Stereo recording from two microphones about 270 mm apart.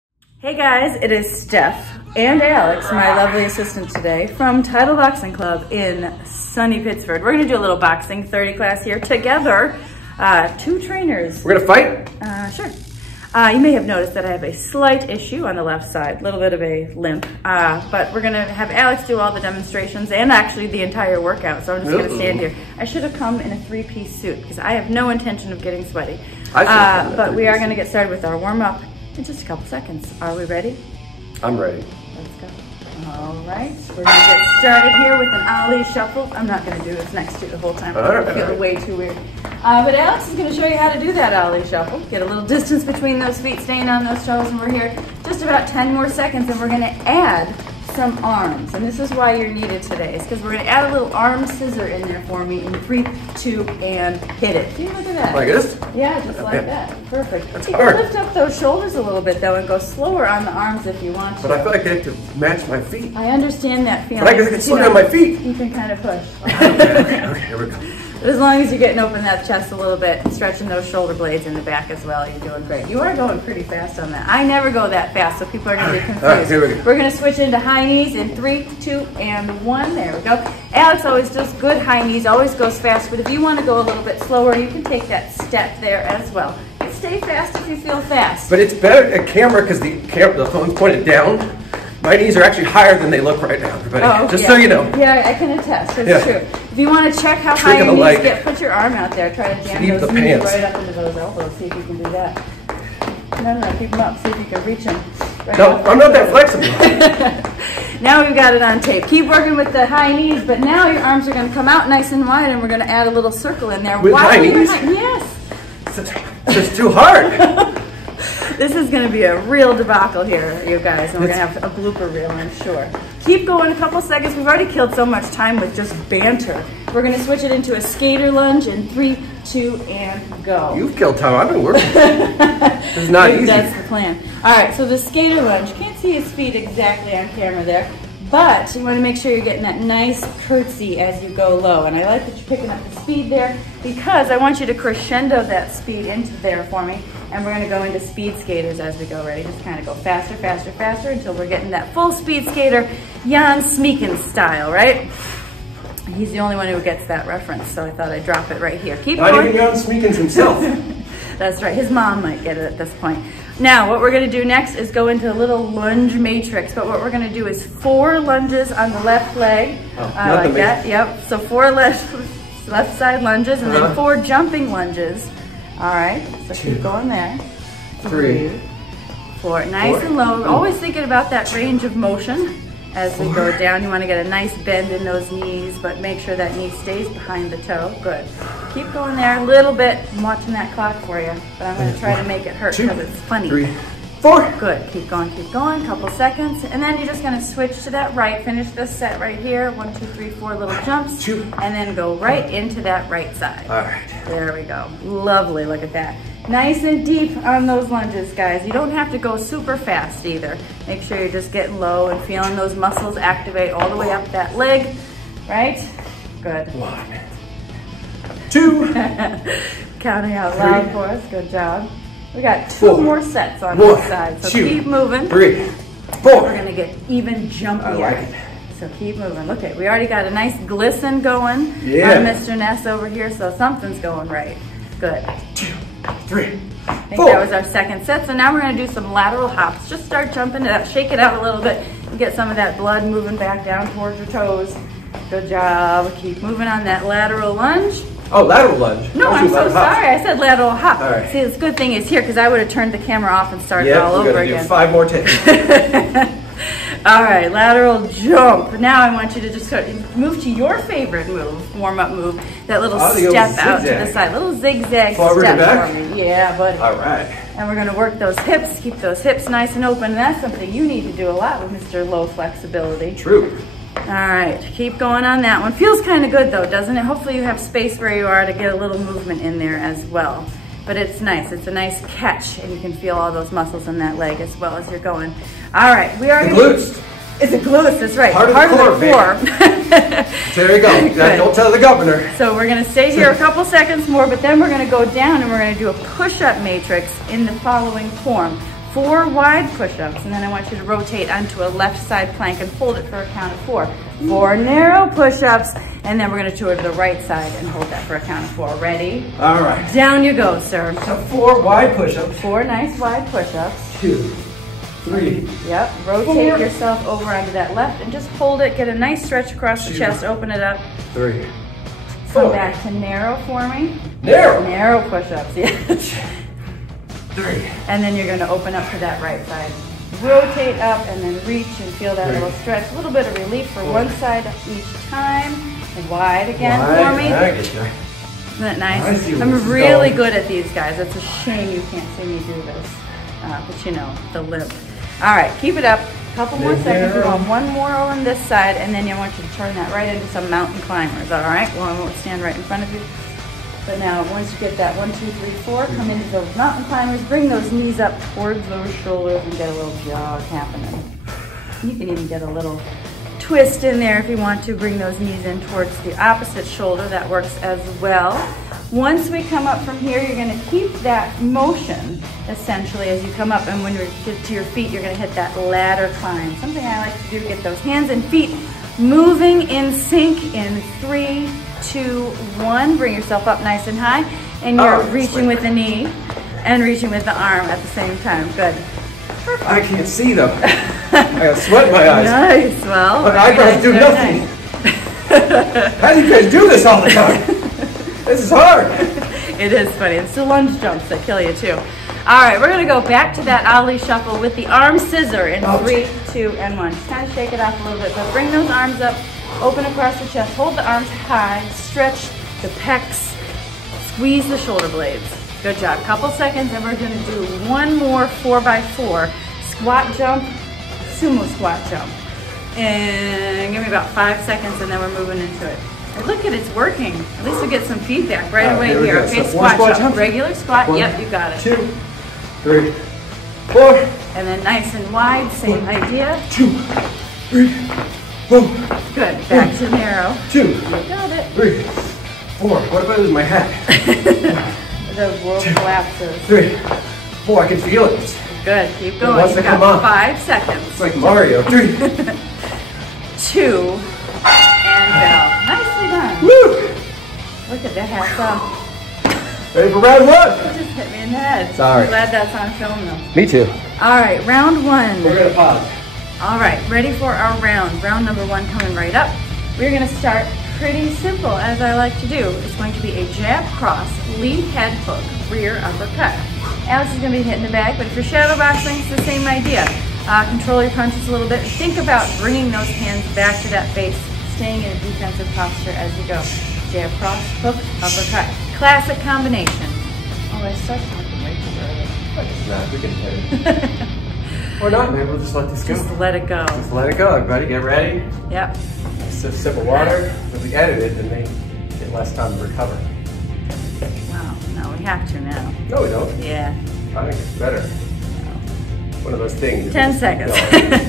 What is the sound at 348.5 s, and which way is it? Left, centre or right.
Speech, centre.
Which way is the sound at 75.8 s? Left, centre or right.
Centre.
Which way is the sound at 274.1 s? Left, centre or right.
Centre.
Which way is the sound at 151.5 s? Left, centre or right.
Centre.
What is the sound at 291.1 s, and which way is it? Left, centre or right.
A man's voice, centre.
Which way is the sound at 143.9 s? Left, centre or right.
Centre.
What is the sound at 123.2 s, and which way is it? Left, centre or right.
Speech, centre.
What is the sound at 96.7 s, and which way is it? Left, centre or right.
A woman's voice, centre.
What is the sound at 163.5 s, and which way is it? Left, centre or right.
A woman's voice, centre.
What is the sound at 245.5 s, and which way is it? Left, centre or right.
A woman's voice, centre.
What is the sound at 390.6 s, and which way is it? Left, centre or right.
Speech, centre.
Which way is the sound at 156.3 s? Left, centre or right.
Centre.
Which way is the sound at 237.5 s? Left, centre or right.
Centre.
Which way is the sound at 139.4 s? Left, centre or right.
Centre.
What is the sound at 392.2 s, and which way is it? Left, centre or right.
A woman's voice, centre.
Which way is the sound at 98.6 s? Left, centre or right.
Centre.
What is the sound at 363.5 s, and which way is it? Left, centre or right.
Speech, centre.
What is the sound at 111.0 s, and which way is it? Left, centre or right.
A woman's voice, centre.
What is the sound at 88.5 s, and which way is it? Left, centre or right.
Speech, centre.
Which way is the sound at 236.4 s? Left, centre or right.
Centre.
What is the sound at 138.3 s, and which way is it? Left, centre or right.
Speech, centre.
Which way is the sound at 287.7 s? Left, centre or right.
Centre.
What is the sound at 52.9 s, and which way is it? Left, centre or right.
A woman's voice, centre.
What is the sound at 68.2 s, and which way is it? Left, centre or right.
A woman's voice, centre.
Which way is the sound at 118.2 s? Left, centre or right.
Centre.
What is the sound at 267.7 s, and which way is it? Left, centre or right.
A woman's voice, centre.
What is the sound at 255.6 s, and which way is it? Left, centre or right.
A man's voice, centre.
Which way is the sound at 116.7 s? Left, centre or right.
Centre.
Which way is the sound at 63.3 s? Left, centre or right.
Centre.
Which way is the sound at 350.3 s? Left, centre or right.
Centre.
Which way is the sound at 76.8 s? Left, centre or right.
Centre.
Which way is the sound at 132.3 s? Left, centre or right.
Centre.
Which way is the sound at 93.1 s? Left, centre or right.
Centre.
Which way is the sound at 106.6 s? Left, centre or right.
Centre.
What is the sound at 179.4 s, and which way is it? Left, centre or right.
A woman's voice, centre.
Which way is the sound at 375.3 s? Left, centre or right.
Centre.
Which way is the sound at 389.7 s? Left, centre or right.
Centre.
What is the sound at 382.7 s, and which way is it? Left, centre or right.
A woman's voice, centre.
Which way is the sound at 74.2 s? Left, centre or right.
Centre.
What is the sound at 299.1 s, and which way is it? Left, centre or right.
A woman's voice, centre.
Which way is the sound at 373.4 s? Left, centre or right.
Centre.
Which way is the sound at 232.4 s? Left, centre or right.
Centre.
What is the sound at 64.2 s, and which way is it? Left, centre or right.
A man's voice, centre.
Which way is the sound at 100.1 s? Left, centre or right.
Centre.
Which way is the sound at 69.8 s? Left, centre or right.
Centre.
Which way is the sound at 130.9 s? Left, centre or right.
Centre.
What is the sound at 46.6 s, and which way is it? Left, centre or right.
A woman's voice, centre.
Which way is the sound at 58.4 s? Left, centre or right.
Centre.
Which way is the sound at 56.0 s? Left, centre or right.
Centre.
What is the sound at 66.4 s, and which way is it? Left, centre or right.
A woman's voice, centre.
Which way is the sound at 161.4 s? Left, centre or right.
Centre.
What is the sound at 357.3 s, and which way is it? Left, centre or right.
Speech, centre.